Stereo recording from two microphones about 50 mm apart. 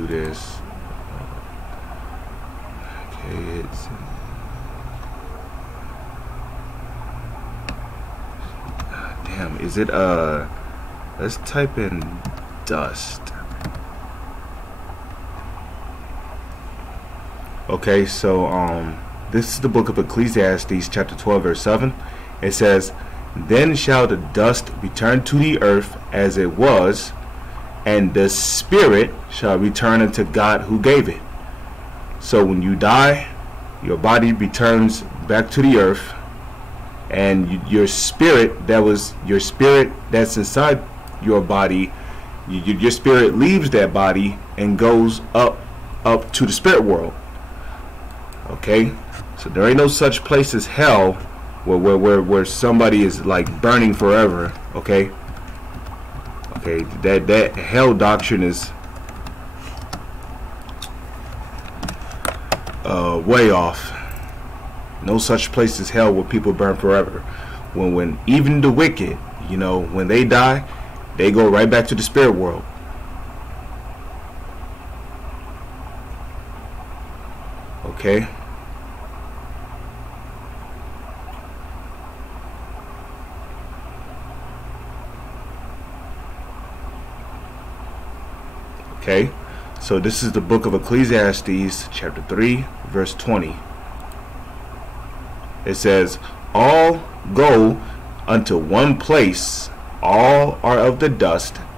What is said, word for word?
do this. Okay, it's uh, damn. Is it uh? Let's type in dust. Okay, so um, this is the book of Ecclesiastes, chapter twelve, verse seven. It says, "Then shall the dust return to the earth as it was, and the spirit shall return unto God who gave it." So when you die, your body returns back to the earth, and you, your spirit that was your spirit that's inside your body, you, your spirit leaves that body and goes up up to the spirit world. Okay, so there ain't no such place as hell where where where, where somebody is like burning forever. Okay. Okay, that that hell doctrine is uh, way off. No such place as hell where people burn forever. When when even the wicked, you know, when they die, they go right back to the spirit world. Okay. Okay, so this is the book of Ecclesiastes, chapter three, verse twenty. It says, "All go unto one place, all are of the dust,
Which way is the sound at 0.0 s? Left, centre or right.
Centre.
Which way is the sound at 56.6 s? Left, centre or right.
Centre.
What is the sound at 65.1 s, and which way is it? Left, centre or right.
Speech, centre.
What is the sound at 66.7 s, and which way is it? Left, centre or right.
A man's voice, centre.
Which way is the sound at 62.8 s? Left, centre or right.
Centre.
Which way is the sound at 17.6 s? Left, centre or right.
Centre.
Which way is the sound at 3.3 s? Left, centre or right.
Centre.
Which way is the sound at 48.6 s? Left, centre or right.
Centre.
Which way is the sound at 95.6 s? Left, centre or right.
Centre.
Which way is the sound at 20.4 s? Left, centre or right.
Centre.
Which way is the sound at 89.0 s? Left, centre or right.
Centre.